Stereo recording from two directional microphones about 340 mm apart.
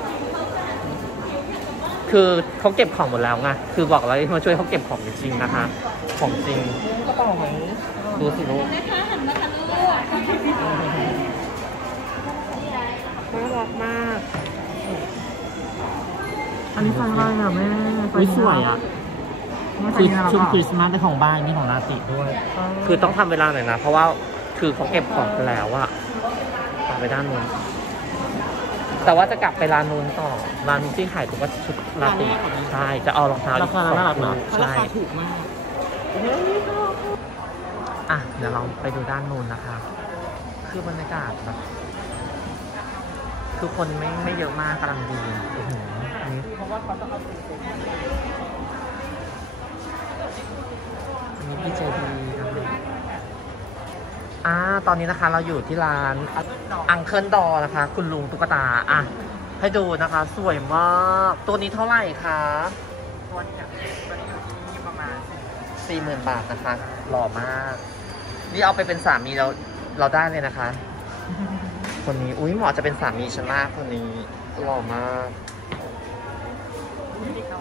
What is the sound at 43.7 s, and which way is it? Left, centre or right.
Speech, centre.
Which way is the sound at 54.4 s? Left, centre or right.
Centre.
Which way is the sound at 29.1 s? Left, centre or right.
Centre.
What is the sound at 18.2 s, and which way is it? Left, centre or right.
Speech, centre.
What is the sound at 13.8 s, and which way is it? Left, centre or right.
Speech, centre.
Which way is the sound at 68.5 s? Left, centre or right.
Centre.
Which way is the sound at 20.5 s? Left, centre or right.
Centre.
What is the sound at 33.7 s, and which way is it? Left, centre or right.
Speech, centre.